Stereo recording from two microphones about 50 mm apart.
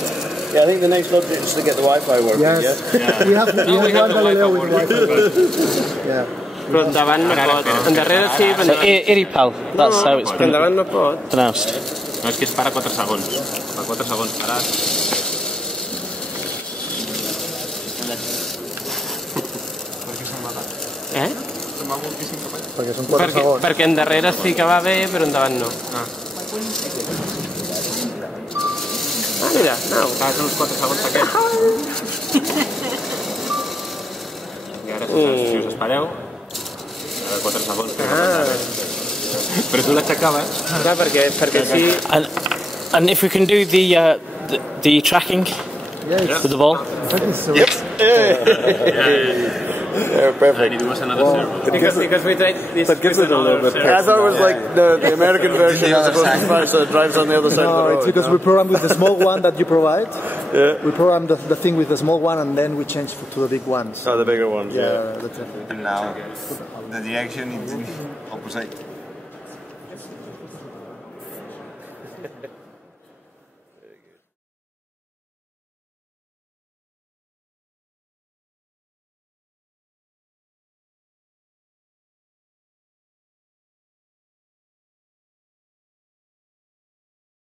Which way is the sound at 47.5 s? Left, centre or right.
Centre.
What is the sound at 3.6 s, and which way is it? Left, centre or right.
Speech, centre.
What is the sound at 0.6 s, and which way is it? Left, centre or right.
Speech, right.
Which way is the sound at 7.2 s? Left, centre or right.
Centre.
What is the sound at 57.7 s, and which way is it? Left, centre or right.
A man's voice, left.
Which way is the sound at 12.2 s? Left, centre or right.
Centre.